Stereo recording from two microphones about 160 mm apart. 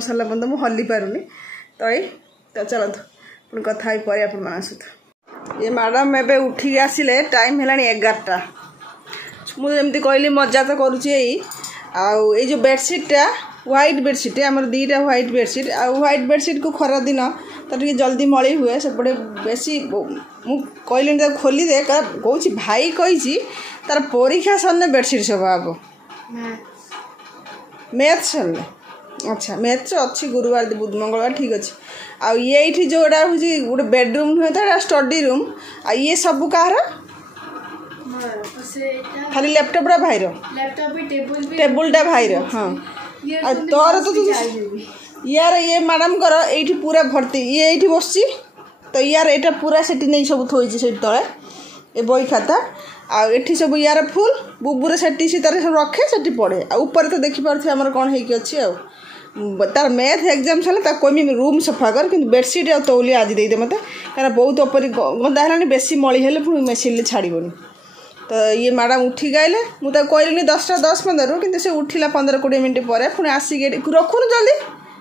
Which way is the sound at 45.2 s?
10° left (ahead or behind).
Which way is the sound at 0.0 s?
15° left (ahead or behind).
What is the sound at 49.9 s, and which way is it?
A woman's voice, 15° right (ahead or behind).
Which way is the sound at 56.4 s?
Centre (ahead or behind).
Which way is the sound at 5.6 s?
10° left (ahead or behind).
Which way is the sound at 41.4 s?
5° left (ahead or behind).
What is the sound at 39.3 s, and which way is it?
A woman's voice, 5° left (ahead or behind).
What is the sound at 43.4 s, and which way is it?
A woman's voice, 5° right (ahead or behind).